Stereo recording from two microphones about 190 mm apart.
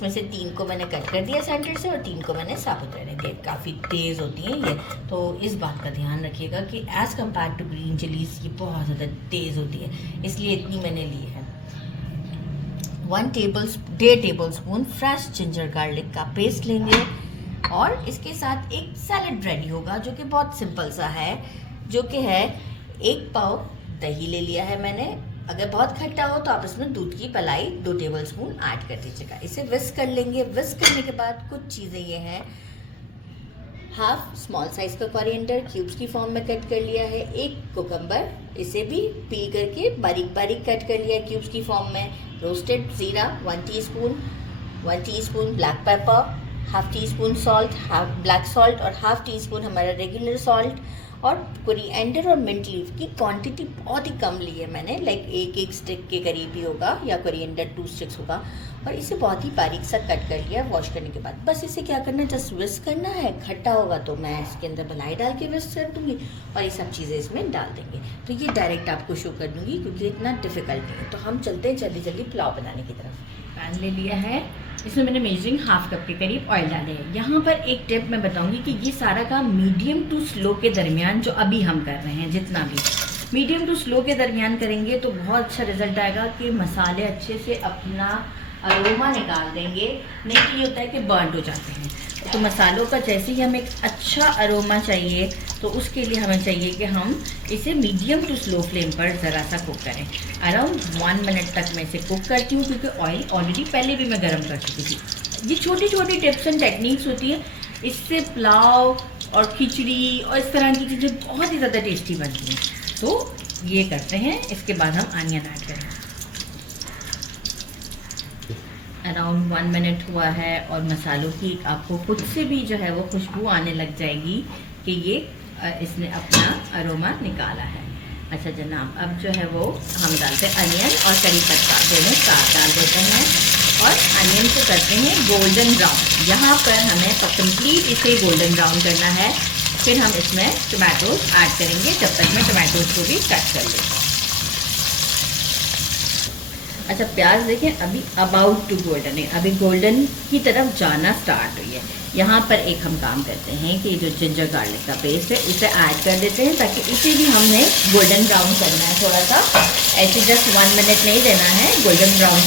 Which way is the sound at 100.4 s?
65° left (ahead or behind).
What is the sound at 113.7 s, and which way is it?
A woman's voice, 60° left (ahead or behind).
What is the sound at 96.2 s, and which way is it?
A woman's voice, 60° left (ahead or behind).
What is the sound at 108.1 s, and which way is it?
Speech, 65° left (ahead or behind).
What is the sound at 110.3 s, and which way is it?
A woman's voice, 65° left (ahead or behind).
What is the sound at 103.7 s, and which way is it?
A woman's voice, 65° left (ahead or behind).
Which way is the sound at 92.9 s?
50° left (ahead or behind).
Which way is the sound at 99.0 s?
55° left (ahead or behind).